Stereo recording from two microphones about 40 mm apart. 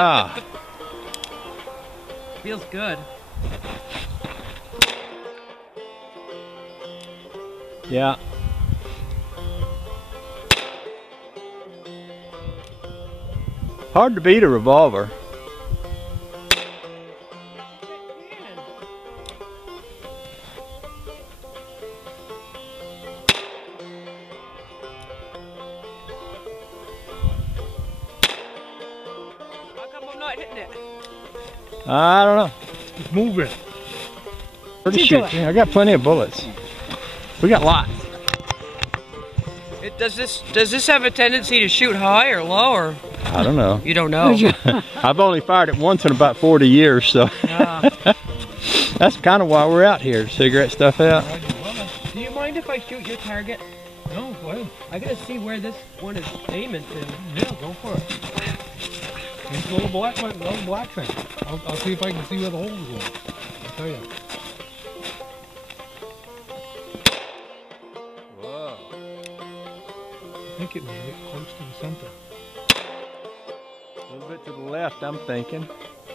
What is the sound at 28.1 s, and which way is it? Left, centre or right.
Music, centre.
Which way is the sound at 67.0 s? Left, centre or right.
Centre.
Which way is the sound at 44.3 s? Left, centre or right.
Centre.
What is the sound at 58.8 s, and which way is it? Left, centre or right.
Music, centre.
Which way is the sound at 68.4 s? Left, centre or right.
Centre.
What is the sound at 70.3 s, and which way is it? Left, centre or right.
Music, centre.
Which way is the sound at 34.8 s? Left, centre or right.
Centre.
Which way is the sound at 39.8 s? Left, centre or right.
Left.